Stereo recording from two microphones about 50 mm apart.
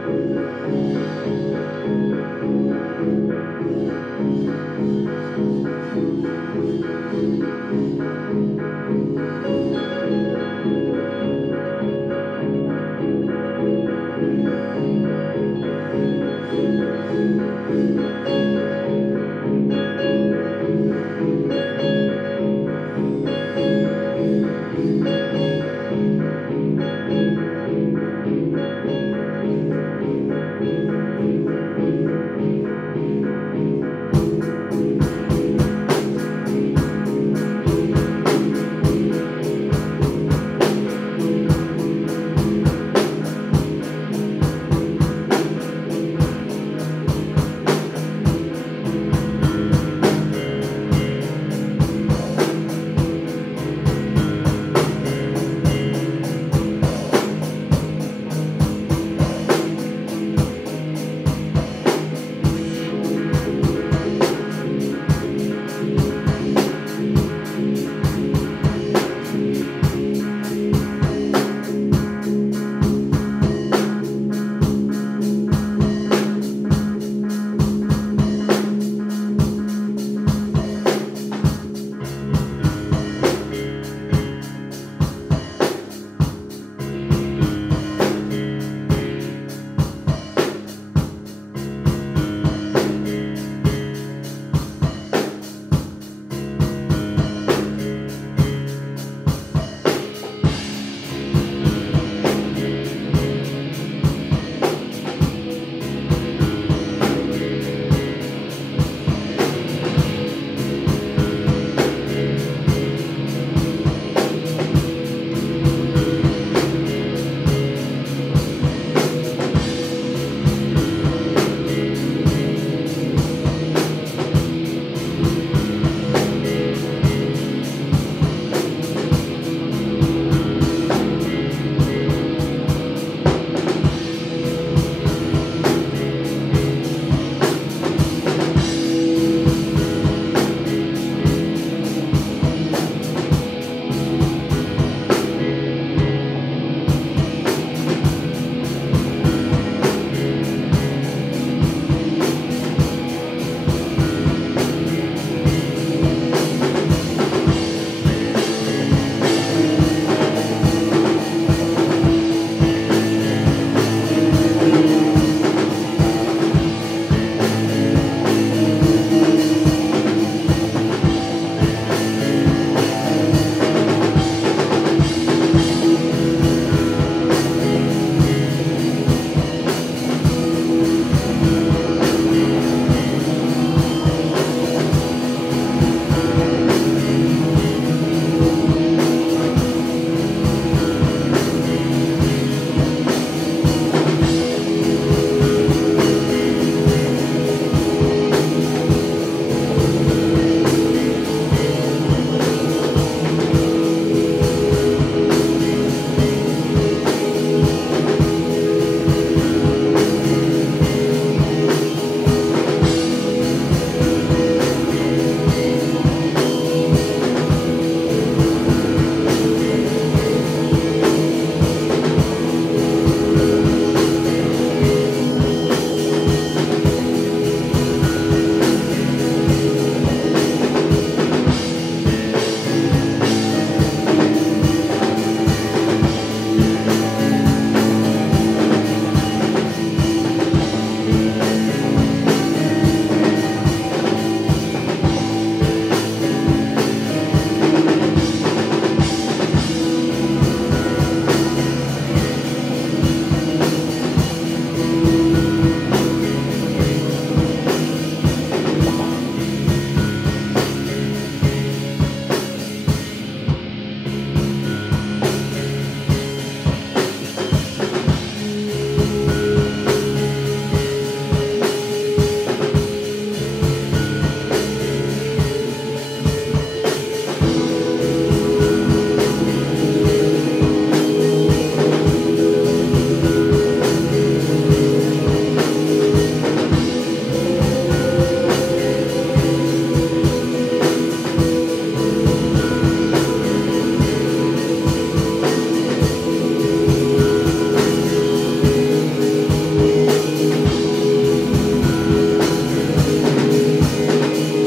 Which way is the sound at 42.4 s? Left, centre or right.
Centre.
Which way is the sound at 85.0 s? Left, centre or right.
Centre.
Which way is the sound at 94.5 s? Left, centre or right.
Left.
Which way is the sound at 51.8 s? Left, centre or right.
Centre.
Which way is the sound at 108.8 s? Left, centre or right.
Centre.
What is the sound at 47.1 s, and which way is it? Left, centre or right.
Music, centre.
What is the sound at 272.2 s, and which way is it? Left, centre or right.
Music, centre.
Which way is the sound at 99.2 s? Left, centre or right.
Left.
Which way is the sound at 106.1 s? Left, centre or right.
Centre.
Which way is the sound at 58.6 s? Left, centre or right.
Centre.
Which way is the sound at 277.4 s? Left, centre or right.
Centre.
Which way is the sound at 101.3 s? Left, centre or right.
Centre.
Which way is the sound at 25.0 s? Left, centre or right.
Centre.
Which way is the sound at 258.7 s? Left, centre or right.
Centre.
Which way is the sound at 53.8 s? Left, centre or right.
Centre.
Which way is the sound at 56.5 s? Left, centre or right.
Centre.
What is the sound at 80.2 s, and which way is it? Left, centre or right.
Music, centre.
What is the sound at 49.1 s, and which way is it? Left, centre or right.
Music, centre.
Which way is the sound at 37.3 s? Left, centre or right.
Centre.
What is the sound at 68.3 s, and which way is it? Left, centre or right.
Music, centre.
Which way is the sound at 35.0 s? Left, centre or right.
Centre.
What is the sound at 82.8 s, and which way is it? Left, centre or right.
Music, centre.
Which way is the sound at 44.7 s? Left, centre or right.
Centre.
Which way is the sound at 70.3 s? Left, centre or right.
Centre.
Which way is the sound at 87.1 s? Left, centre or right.
Centre.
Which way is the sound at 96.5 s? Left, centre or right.
Centre.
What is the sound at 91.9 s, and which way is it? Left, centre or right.
Music, centre.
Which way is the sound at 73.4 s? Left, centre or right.
Centre.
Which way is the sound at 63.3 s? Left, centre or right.
Centre.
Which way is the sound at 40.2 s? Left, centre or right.
Centre.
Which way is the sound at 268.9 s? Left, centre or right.
Centre.